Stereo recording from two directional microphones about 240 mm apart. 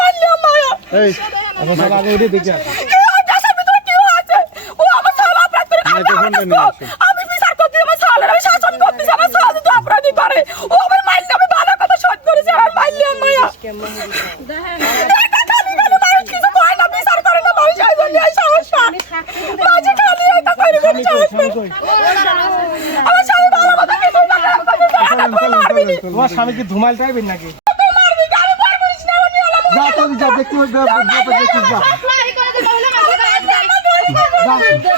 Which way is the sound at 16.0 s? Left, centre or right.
Centre.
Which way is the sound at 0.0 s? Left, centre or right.
Centre.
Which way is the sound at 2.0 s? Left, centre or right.
Right.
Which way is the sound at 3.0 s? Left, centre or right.
Centre.